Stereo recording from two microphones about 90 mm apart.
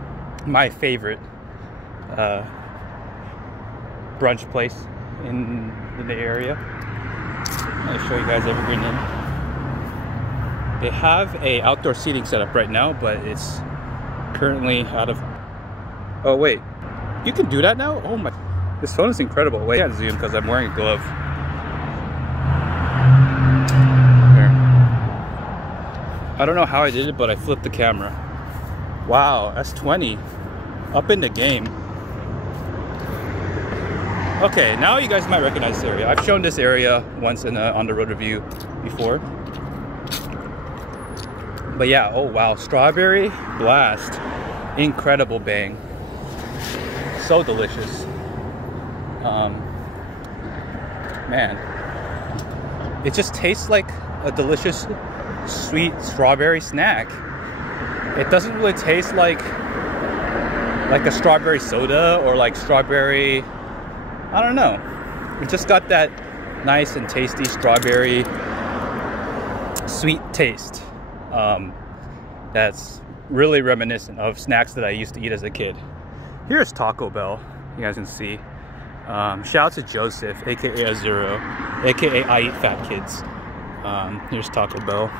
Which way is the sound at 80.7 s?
60° right (ahead or behind).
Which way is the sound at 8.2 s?
25° right (ahead or behind).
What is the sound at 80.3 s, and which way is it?
Speech, 25° right (ahead or behind).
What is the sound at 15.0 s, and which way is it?
Speech, 90° right.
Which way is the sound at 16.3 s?
40° right (ahead or behind).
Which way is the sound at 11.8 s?
50° right (ahead or behind).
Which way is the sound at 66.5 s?
25° right (ahead or behind).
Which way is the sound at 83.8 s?
70° right (ahead or behind).